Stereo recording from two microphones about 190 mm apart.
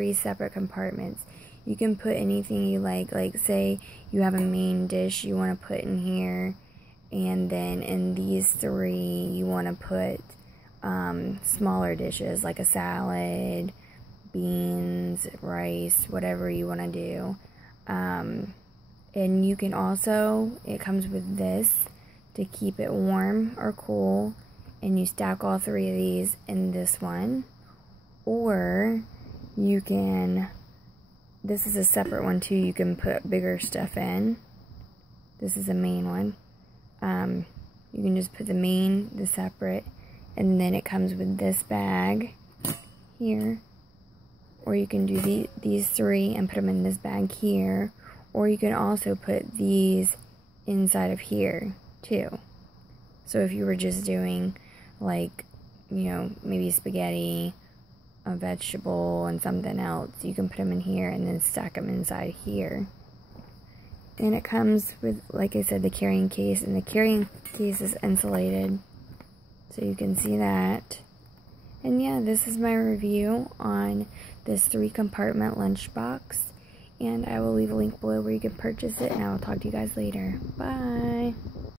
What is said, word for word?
three separate compartments. You can put anything you like, like say you have a main dish you want to put in here, and then in these three you want to put um, smaller dishes like a salad, beans, rice, whatever you want to do. Um, and you can also, it comes with this to keep it warm or cool, and you stack all three of these in this one. Or you can, this is a separate one too, you can put bigger stuff in. This is a main one. Um, you can just put the main, the separate, and then it comes with this bag here. Or you can do the, these three and put them in this bag here. Or you can also put these inside of here too. So if you were just doing like, you know, maybe spaghetti, a vegetable, and something else, you can put them in here and then stack them inside here. Then it comes with, like I said, the carrying case, and the carrying case is insulated, so you can see that. And yeah, this is my review on this three compartment lunchbox, and I will leave a link below where you can purchase it, and I will talk to you guys later. Bye!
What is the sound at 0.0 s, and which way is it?
Speech, 5° left (ahead or behind).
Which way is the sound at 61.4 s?
5° left (ahead or behind).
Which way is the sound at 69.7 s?
5° left (ahead or behind).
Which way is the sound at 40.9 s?
Centre (ahead or behind).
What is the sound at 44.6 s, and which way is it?
Speech, 5° left (ahead or behind).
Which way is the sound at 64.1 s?
15° left (ahead or behind).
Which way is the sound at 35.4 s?
5° left (ahead or behind).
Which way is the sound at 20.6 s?
5° left (ahead or behind).